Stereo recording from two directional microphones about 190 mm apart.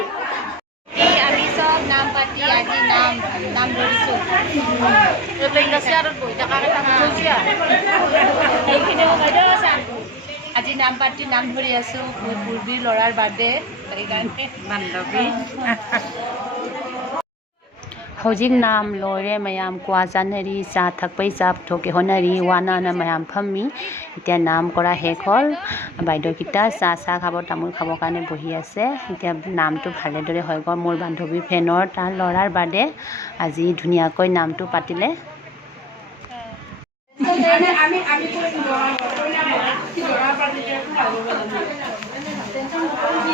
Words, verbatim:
আমি সব নাম পাতি আজি নাম নাম ধৰিছো আজি নাম পাতি নাম ধৰি আছো মোৰ পূৰ্বী লৰাৰ বাৰ্থডে সেইকাৰণে বান্ধৱী হৌজিক নাম লৰে মায়াম কোৱা জানৰি চা থাকপাই চাপ থকে হনাৰি ওয়ানানা মায়াম ফামি এতিয়া নাম কৰা শেষ হ'ল বাইদেউ কিটা চাহ চাহ খাব তামোল খাবৰ কাৰণে বহি আছে এতিয়া নামটো ভালেদৰে হৈ গ'ল মোৰ বান্ধৱী ফেনৰ তাৰ লৰাৰ বাৰ্থডে আজি ধুনীয়াকৈ নামটো পাতিলে আমি আমি কৰি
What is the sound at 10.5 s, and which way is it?
A woman's voice, 25° right (ahead or behind).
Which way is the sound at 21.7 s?
10° left (ahead or behind).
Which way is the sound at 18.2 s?
10° left (ahead or behind).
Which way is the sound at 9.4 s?
35° right (ahead or behind).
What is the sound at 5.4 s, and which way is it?
A woman's voice, 15° left (ahead or behind).